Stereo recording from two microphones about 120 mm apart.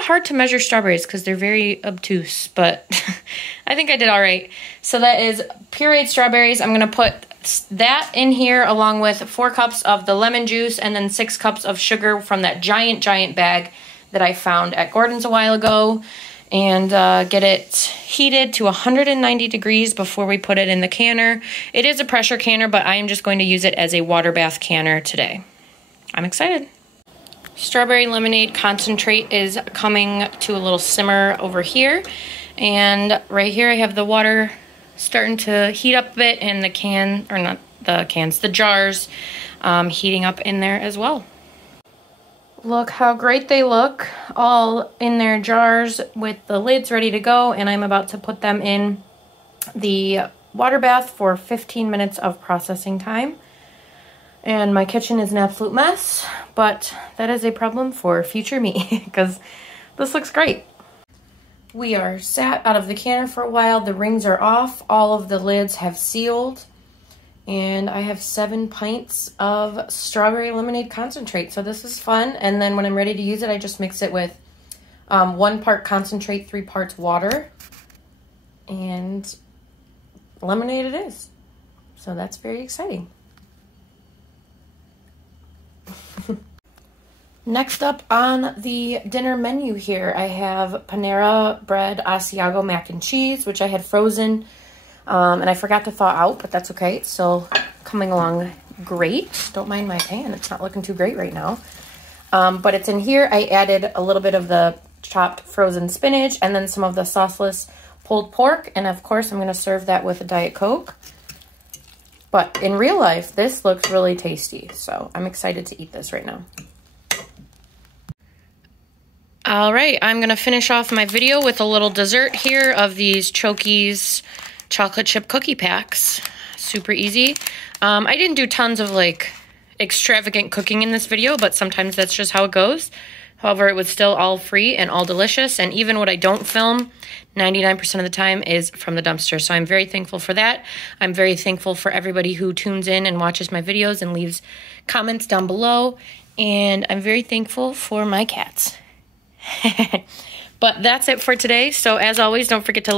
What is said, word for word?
hard to measure strawberries because they're very obtuse, but I think I did all right. So that is pureed strawberries. I'm gonna put that in here along with four cups of the lemon juice and then six cups of sugar from that giant, giant bag that I found at Gordon's a while ago, and uh, get it heated to one hundred ninety degrees before we put it in the canner. It is a pressure canner, but I am just going to use it as a water bath canner today. I'm excited. Strawberry lemonade concentrate is coming to a little simmer over here. And right here I have the water starting to heat up a bit, and the can, or not the cans, the jars um, heating up in there as well. Look how great they look, all in their jars with the lids ready to go, and I'm about to put them in the water bath for fifteen minutes of processing time. And my kitchen is an absolute mess, but that is a problem for future me because this looks great. We are sat out of the canner for a while. The rings are off. All of the lids have sealed. And I have seven pints of strawberry lemonade concentrate. So this is fun. And then when I'm ready to use it, I just mix it with um, one part concentrate, three parts water. And lemonade it is. So that's very exciting. Next up on the dinner menu here, I have Panera Bread Asiago mac and cheese, which I had frozen, um, and I forgot to thaw out, but that's okay. It's still coming along great. Don't mind my pan. It's not looking too great right now. Um, but it's in here. I added a little bit of the chopped frozen spinach and then some of the sauceless pulled pork. And of course, I'm going to serve that with a Diet Coke. But in real life, this looks really tasty. So I'm excited to eat this right now. All right, I'm going to finish off my video with a little dessert here of these Chokey's chocolate chip cookie packs. Super easy. Um, I didn't do tons of like extravagant cooking in this video, but sometimes that's just how it goes. However, it was still all free and all delicious. And even what I don't film, ninety-nine percent of the time is from the dumpster. So I'm very thankful for that. I'm very thankful for everybody who tunes in and watches my videos and leaves comments down below. And I'm very thankful for my cats. But that's it for today. So as always, don't forget to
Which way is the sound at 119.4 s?
Centre (ahead or behind).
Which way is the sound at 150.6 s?
90° left.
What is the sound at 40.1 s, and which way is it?
Speech, 5° left (ahead or behind).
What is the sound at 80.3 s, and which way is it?
Speech, 35° left (ahead or behind).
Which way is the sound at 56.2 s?
10° right (ahead or behind).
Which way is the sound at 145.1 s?
30° right (ahead or behind).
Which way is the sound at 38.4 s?
Centre (ahead or behind).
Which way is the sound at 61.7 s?
50° left (ahead or behind).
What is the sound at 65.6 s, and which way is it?
Speech, 35° left (ahead or behind).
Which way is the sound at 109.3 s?
15° right (ahead or behind).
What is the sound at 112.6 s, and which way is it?
Speech, 20° right (ahead or behind).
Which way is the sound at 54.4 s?
5° right (ahead or behind).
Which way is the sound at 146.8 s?
5° right (ahead or behind).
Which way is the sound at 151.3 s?
10° left (ahead or behind).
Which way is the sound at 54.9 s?
15° right (ahead or behind).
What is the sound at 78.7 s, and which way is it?
Speech, 35° left (ahead or behind).